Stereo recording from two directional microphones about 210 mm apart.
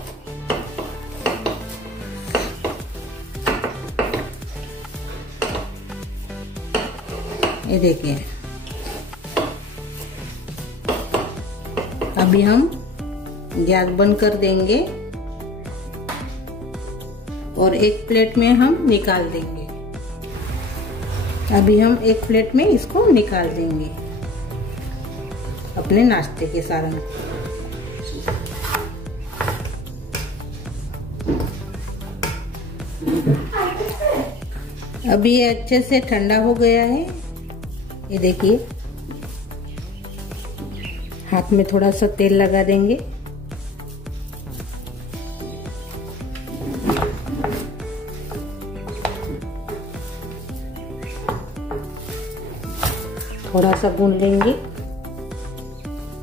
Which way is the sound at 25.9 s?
50° left (ahead or behind).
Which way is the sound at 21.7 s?
50° left (ahead or behind).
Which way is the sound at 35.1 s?
45° left (ahead or behind).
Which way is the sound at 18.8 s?
45° left (ahead or behind).